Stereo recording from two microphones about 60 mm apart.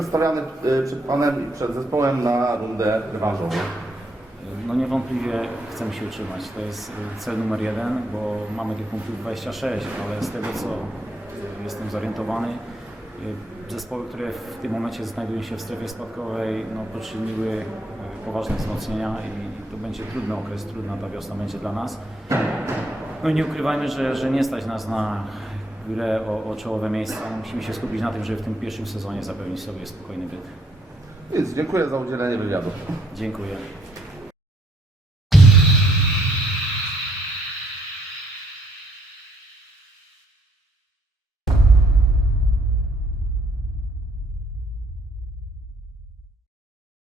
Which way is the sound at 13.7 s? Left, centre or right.
Centre.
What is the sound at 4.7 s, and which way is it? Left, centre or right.
Speech, centre.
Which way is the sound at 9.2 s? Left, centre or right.
Centre.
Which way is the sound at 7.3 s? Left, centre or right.
Centre.